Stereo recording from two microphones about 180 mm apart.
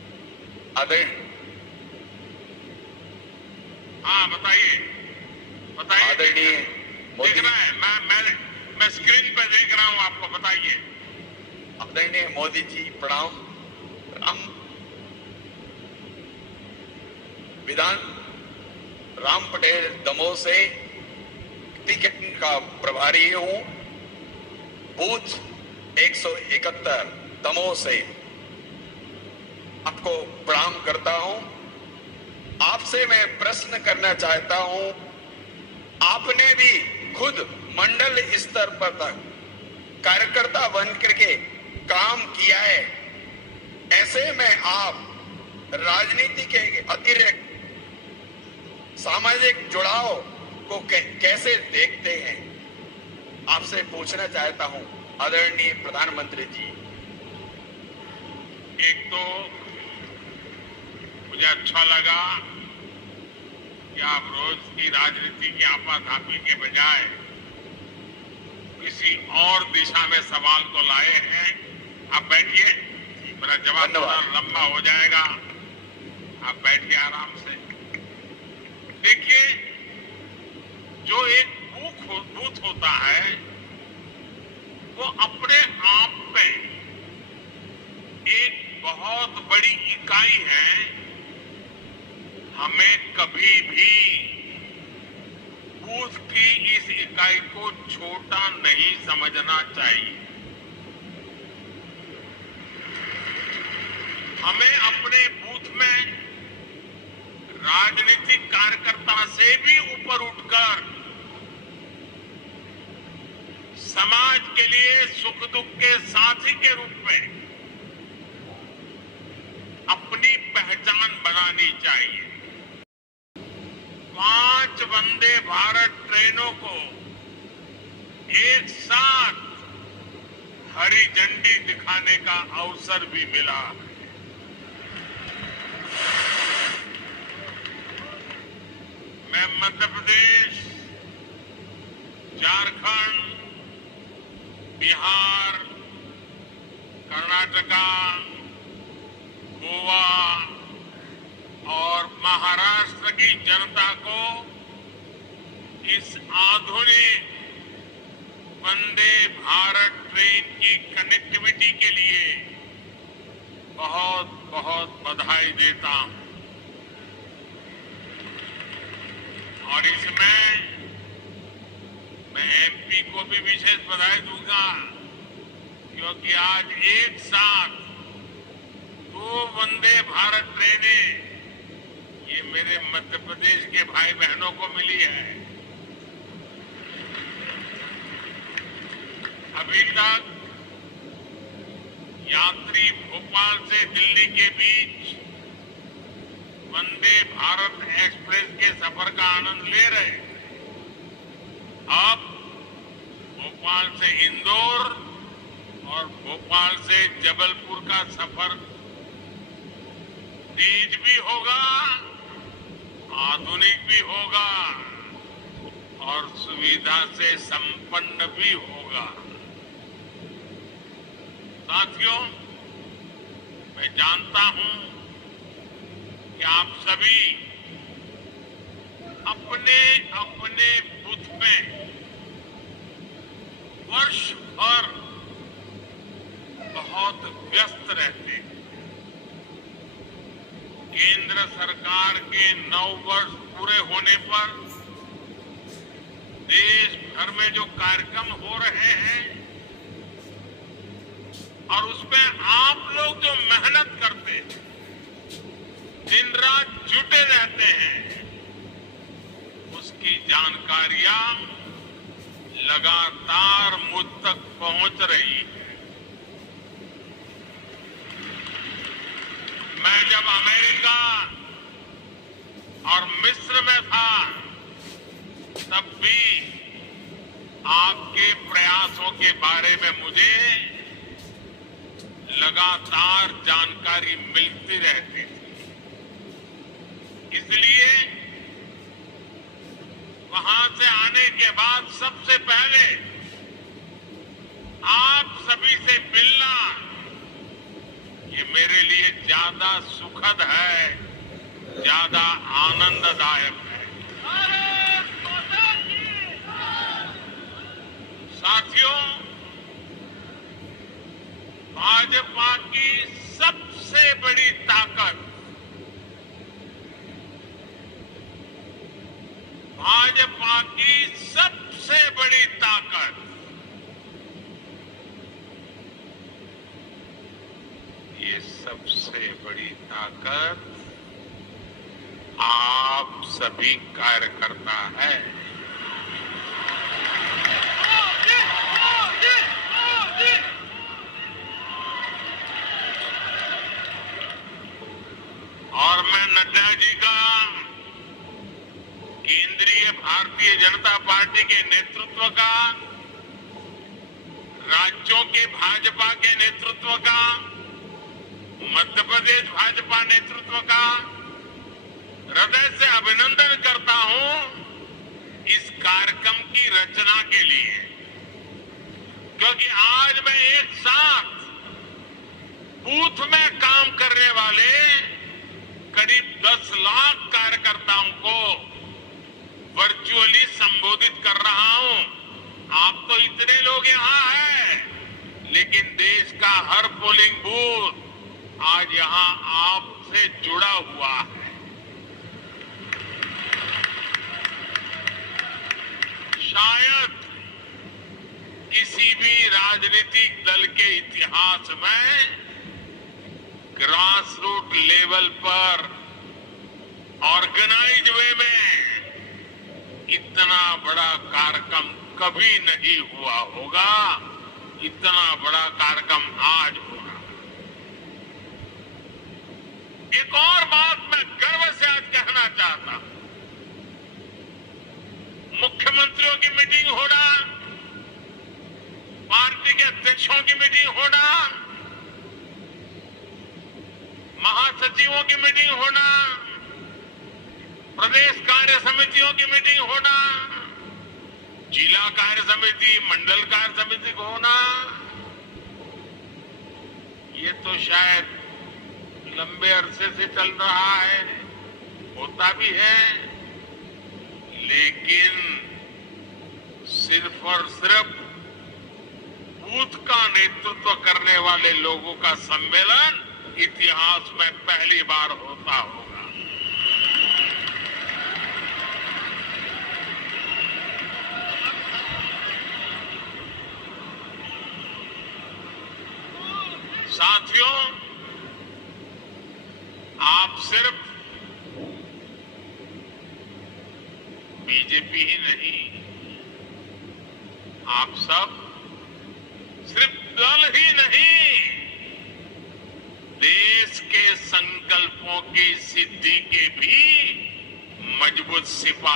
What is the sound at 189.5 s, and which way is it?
A man's voice, 15° left (ahead or behind).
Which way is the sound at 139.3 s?
15° left (ahead or behind).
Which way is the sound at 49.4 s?
10° left (ahead or behind).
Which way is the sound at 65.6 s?
15° left (ahead or behind).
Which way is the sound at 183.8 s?
15° left (ahead or behind).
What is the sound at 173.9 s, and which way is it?
A man's voice, 15° left (ahead or behind).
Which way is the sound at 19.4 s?
15° left (ahead or behind).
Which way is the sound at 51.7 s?
10° left (ahead or behind).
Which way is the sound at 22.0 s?
10° left (ahead or behind).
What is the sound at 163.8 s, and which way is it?
A man's voice, 15° left (ahead or behind).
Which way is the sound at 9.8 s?
15° left (ahead or behind).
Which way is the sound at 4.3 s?
15° left (ahead or behind).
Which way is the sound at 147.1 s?
15° left (ahead or behind).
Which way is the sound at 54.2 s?
10° left (ahead or behind).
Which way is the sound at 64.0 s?
15° left (ahead or behind).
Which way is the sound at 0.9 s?
15° left (ahead or behind).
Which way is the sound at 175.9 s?
15° left (ahead or behind).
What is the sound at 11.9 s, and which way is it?
A man's voice, 15° left (ahead or behind).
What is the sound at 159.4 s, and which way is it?
A man's voice, 15° left (ahead or behind).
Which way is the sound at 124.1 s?
10° left (ahead or behind).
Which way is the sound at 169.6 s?
15° left (ahead or behind).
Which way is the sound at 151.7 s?
15° left (ahead or behind).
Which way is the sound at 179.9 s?
15° left (ahead or behind).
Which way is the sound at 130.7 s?
10° left (ahead or behind).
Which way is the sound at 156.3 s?
20° left (ahead or behind).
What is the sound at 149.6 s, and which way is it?
Sheep, 15° left (ahead or behind).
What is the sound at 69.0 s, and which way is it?
A man's voice, 15° left (ahead or behind).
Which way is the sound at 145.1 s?
15° left (ahead or behind).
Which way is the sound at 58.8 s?
15° left (ahead or behind).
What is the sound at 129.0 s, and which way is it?
A man's voice, 10° left (ahead or behind).